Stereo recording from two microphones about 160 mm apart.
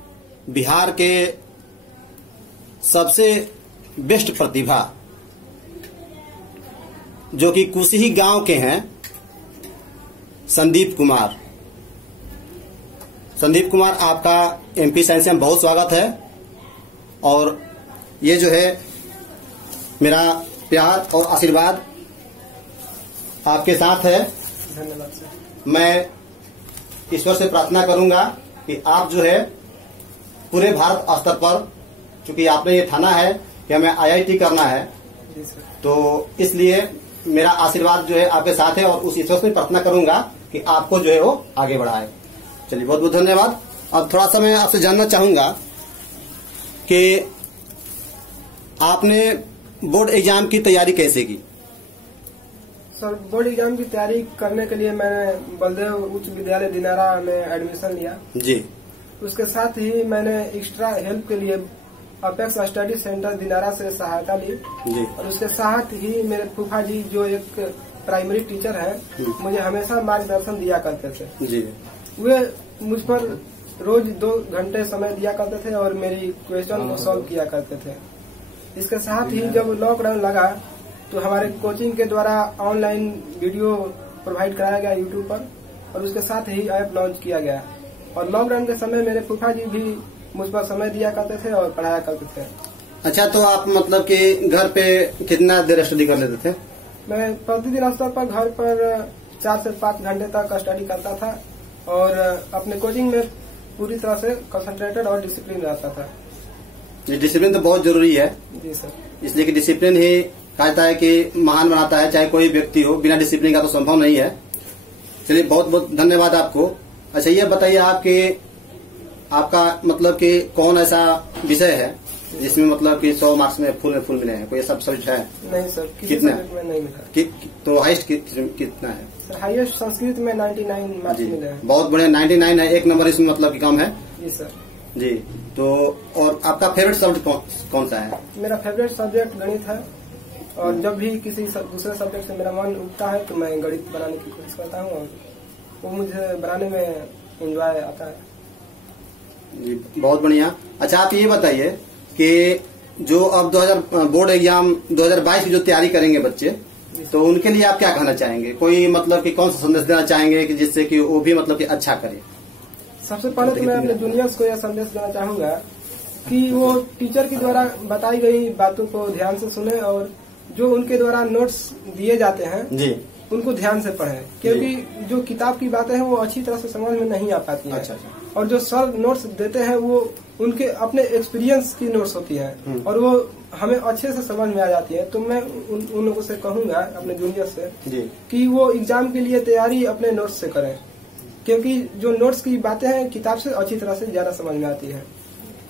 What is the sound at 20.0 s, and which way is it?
Speech, 55° left (ahead or behind).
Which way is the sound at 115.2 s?
70° left (ahead or behind).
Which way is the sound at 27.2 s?
45° left (ahead or behind).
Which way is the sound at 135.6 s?
65° left (ahead or behind).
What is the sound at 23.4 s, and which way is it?
Speech, 50° left (ahead or behind).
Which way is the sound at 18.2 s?
65° left (ahead or behind).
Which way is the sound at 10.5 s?
50° left (ahead or behind).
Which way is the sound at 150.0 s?
65° left (ahead or behind).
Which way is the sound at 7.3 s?
45° left (ahead or behind).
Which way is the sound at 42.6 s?
50° left (ahead or behind).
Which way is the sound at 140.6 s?
10° left (ahead or behind).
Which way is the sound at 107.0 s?
70° left (ahead or behind).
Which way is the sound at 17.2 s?
50° left (ahead or behind).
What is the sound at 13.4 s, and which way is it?
Speech, 50° left (ahead or behind).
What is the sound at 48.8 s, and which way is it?
Speech, 50° left (ahead or behind).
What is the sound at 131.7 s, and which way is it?
Speech, 70° left (ahead or behind).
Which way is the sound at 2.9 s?
50° left (ahead or behind).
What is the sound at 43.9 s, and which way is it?
Speech, 65° left (ahead or behind).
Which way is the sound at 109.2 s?
70° left (ahead or behind).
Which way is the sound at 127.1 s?
70° left (ahead or behind).